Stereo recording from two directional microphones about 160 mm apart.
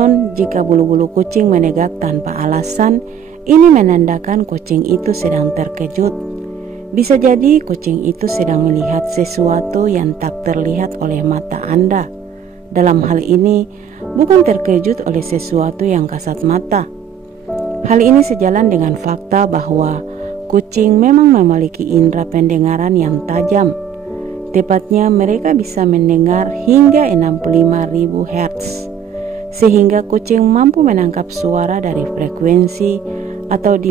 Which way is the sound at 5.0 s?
70° right (ahead or behind).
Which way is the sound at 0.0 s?
55° right (ahead or behind).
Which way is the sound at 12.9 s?
60° right (ahead or behind).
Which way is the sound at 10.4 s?
55° right (ahead or behind).